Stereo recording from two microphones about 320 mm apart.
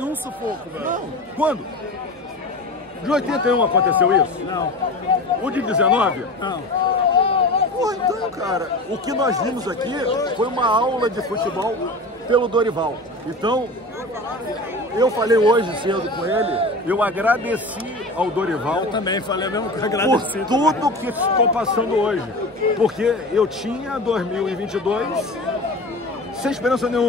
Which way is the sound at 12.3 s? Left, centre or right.
Centre.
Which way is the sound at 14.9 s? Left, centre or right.
Centre.